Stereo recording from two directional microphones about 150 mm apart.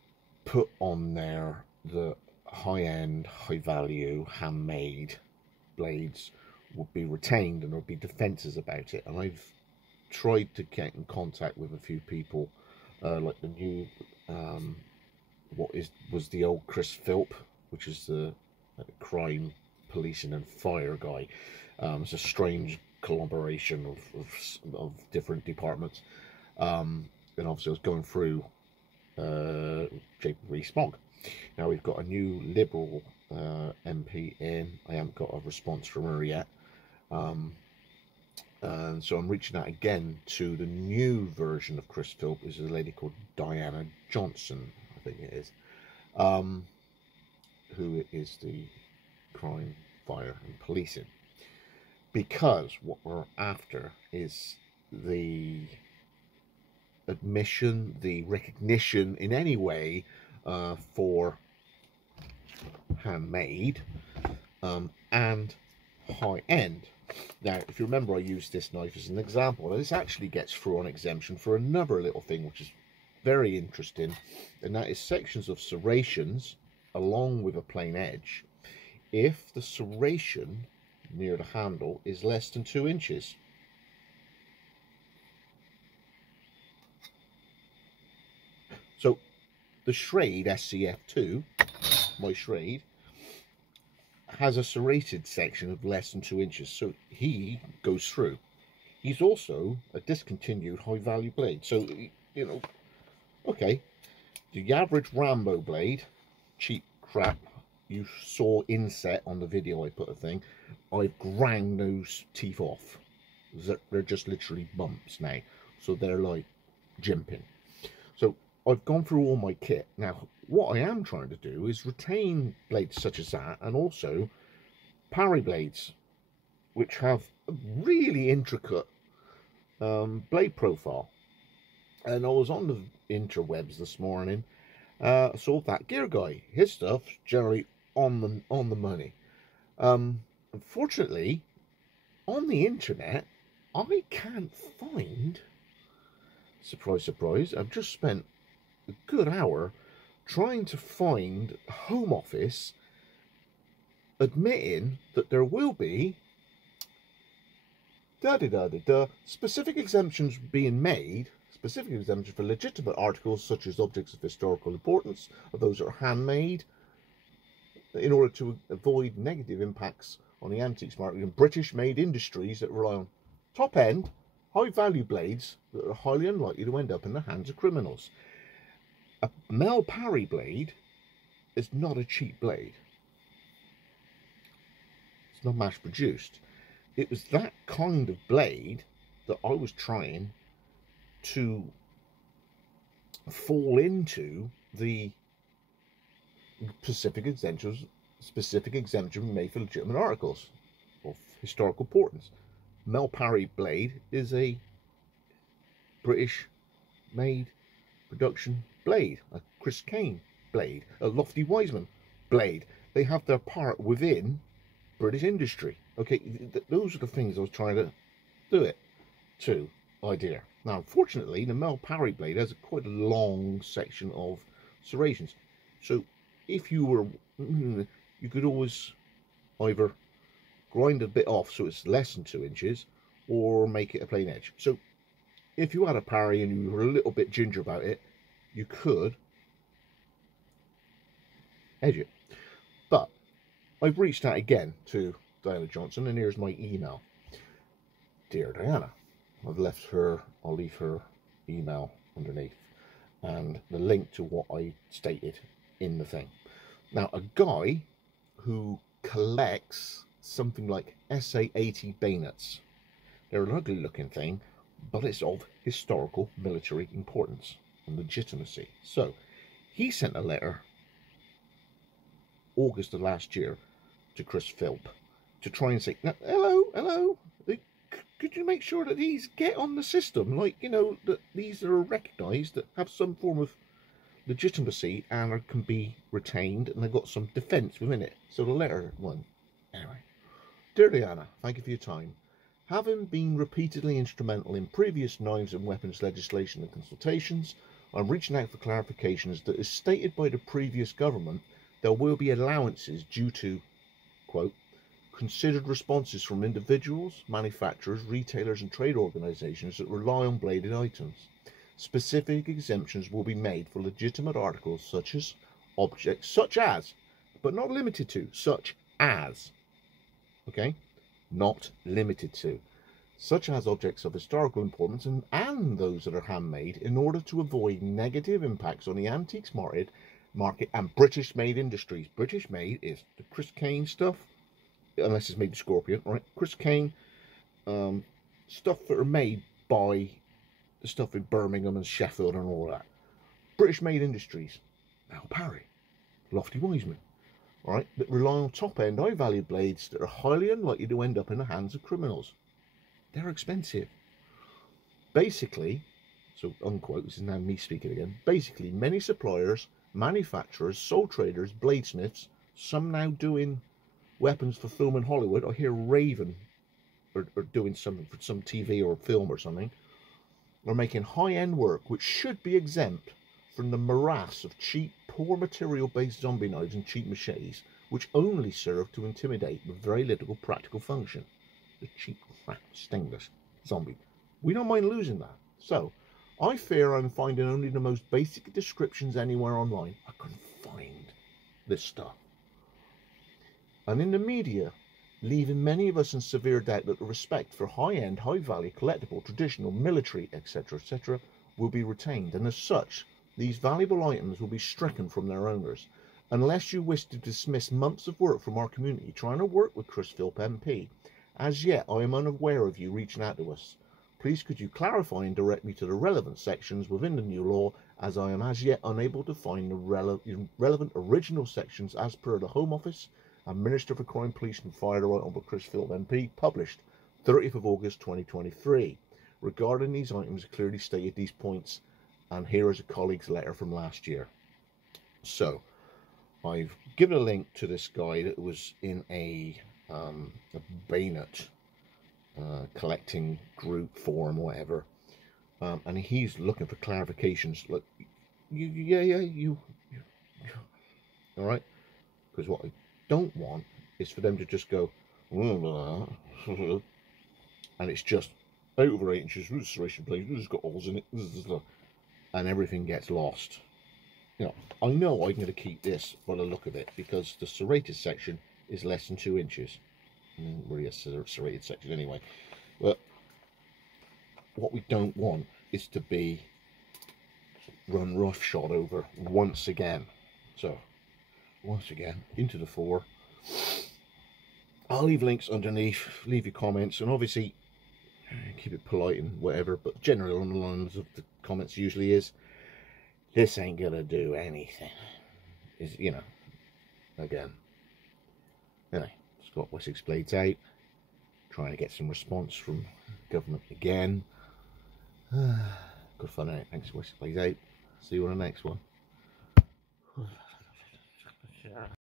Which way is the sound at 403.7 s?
20° left (ahead or behind).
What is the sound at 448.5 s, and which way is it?
Speech, 25° left (ahead or behind).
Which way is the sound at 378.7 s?
20° left (ahead or behind).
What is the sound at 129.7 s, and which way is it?
Speech, 20° left (ahead or behind).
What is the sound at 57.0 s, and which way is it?
Speech, 25° left (ahead or behind).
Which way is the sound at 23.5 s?
25° left (ahead or behind).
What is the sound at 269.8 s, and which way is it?
Speech, 30° left (ahead or behind).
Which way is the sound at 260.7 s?
25° left (ahead or behind).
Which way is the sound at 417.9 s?
20° left (ahead or behind).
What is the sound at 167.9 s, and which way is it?
Speech, 15° left (ahead or behind).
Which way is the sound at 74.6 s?
35° left (ahead or behind).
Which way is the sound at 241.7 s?
25° left (ahead or behind).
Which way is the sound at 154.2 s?
20° left (ahead or behind).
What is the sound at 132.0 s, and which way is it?
Speech, 20° left (ahead or behind).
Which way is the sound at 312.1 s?
20° left (ahead or behind).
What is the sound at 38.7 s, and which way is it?
Speech, 20° left (ahead or behind).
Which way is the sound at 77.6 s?
30° left (ahead or behind).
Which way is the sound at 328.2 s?
15° left (ahead or behind).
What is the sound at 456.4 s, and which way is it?
Speech, 30° left (ahead or behind).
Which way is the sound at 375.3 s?
10° left (ahead or behind).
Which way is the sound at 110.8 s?
25° left (ahead or behind).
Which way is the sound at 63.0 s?
20° left (ahead or behind).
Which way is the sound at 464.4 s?
35° left (ahead or behind).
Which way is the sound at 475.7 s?
40° left (ahead or behind).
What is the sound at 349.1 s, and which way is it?
Speech, 15° left (ahead or behind).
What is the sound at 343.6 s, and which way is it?
Speech, 15° left (ahead or behind).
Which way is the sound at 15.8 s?
25° left (ahead or behind).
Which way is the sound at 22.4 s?
25° left (ahead or behind).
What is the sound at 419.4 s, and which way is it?
Speech, 15° left (ahead or behind).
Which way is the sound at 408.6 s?
15° left (ahead or behind).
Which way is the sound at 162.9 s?
15° left (ahead or behind).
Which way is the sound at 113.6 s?
25° left (ahead or behind).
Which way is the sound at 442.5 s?
25° left (ahead or behind).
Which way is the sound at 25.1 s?
20° left (ahead or behind).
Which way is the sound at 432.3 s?
20° left (ahead or behind).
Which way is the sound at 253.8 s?
20° left (ahead or behind).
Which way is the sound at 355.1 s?
25° left (ahead or behind).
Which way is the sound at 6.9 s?
20° left (ahead or behind).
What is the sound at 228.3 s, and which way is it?
Speech, 20° left (ahead or behind).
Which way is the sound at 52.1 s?
25° left (ahead or behind).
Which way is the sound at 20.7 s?
20° left (ahead or behind).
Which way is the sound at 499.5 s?
25° left (ahead or behind).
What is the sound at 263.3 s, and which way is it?
Speech, 25° left (ahead or behind).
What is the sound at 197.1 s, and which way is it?
Speech, 20° left (ahead or behind).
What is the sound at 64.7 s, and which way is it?
Speech, 35° left (ahead or behind).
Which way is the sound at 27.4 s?
25° left (ahead or behind).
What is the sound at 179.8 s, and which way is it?
Speech, 25° left (ahead or behind).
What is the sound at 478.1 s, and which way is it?
Speech, 35° left (ahead or behind).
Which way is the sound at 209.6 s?
25° left (ahead or behind).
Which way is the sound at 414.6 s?
10° left (ahead or behind).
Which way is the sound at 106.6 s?
30° left (ahead or behind).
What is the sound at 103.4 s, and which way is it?
Speech, 40° left (ahead or behind).